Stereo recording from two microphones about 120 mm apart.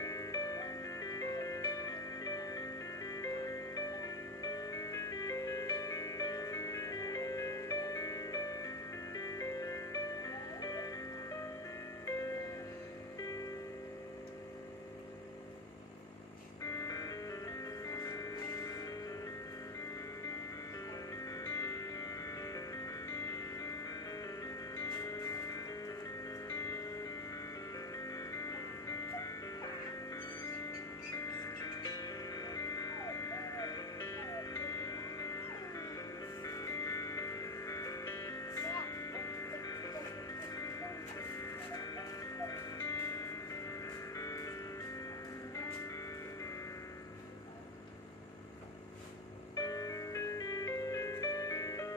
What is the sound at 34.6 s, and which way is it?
Music, 25° left (ahead or behind).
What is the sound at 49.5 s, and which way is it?
Music, 30° left (ahead or behind).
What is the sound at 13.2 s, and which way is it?
Music, 30° left (ahead or behind).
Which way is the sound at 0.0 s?
30° left (ahead or behind).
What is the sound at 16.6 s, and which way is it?
Music, 25° left (ahead or behind).